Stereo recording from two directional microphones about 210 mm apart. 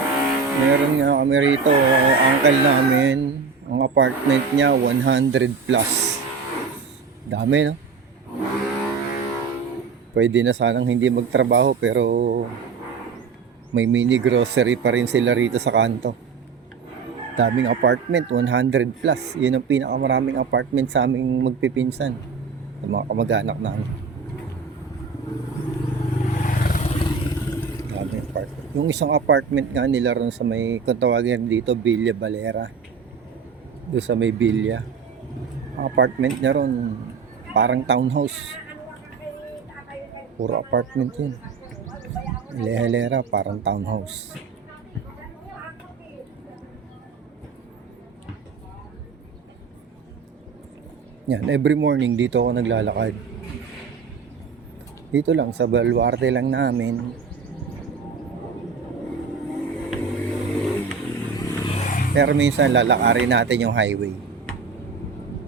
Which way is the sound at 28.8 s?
60° right (ahead or behind).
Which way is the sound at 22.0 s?
65° right (ahead or behind).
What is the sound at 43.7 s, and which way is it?
A man's voice, 50° right (ahead or behind).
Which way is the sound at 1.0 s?
55° right (ahead or behind).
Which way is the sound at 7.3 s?
55° right (ahead or behind).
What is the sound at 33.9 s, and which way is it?
Speech, 60° right (ahead or behind).